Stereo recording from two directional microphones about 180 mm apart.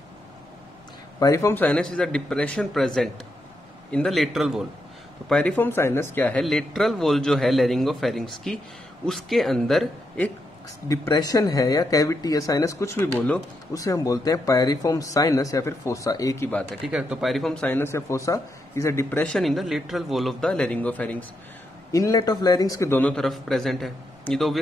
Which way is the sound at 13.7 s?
20° left (ahead or behind).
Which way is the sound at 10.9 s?
20° left (ahead or behind).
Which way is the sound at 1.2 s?
15° left (ahead or behind).